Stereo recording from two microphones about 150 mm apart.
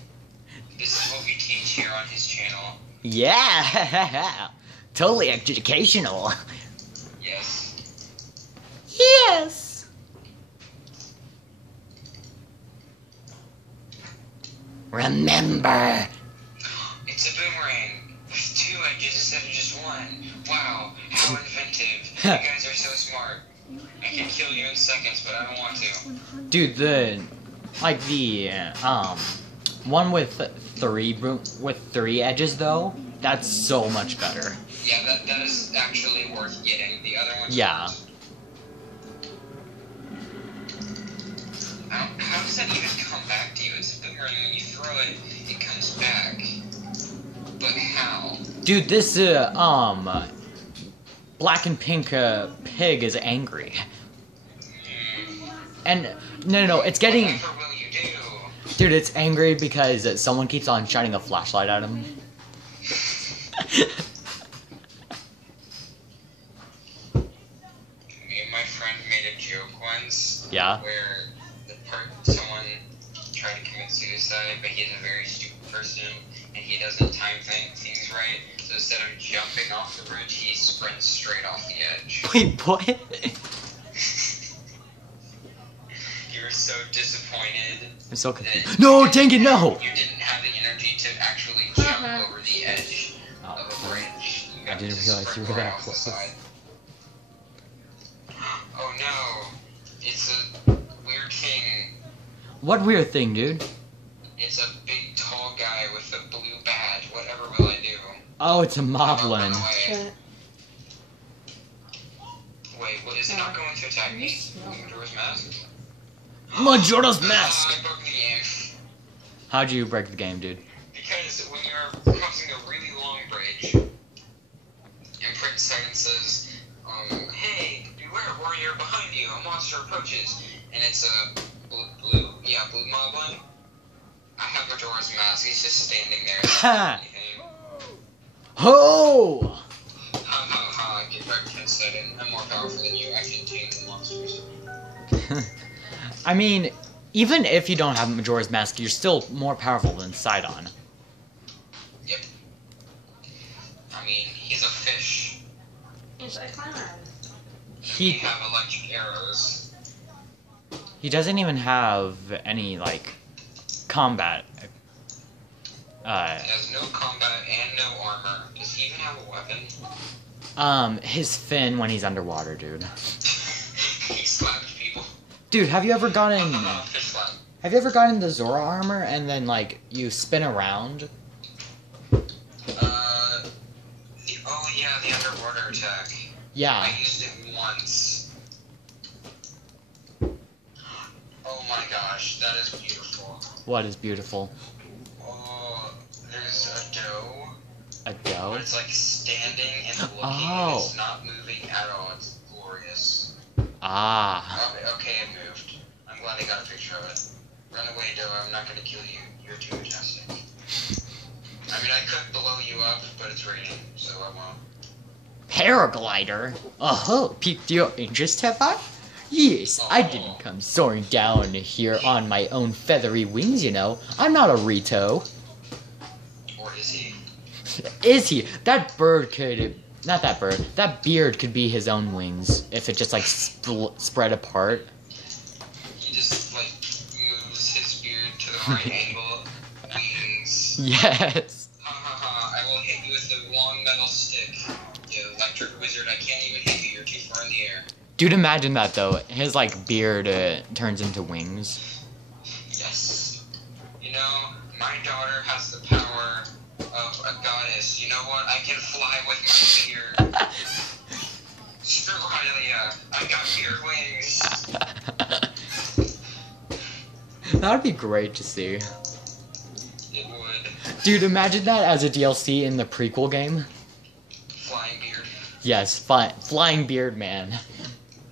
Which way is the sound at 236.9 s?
50° right (ahead or behind).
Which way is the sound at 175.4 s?
15° right (ahead or behind).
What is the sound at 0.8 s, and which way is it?
Speech, 50° right (ahead or behind).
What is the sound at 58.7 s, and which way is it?
Speech, 20° right (ahead or behind).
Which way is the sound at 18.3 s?
55° right (ahead or behind).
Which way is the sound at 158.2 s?
55° right (ahead or behind).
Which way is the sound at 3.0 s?
15° right (ahead or behind).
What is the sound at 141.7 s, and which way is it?
Speech, 50° right (ahead or behind).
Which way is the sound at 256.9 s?
55° right (ahead or behind).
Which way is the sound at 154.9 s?
55° right (ahead or behind).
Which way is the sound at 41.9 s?
55° right (ahead or behind).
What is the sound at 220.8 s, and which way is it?
Speech, 25° right (ahead or behind).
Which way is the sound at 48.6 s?
10° right (ahead or behind).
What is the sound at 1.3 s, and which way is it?
Music, 55° right (ahead or behind).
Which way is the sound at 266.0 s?
20° right (ahead or behind).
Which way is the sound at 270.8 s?
5° right (ahead or behind).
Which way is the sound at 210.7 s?
5° right (ahead or behind).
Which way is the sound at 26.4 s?
15° right (ahead or behind).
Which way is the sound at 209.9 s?
50° right (ahead or behind).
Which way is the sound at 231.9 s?
25° right (ahead or behind).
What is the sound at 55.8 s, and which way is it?
Speech, 10° right (ahead or behind).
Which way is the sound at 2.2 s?
50° right (ahead or behind).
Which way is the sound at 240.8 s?
5° right (ahead or behind).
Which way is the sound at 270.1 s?
60° right (ahead or behind).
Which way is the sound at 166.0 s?
5° right (ahead or behind).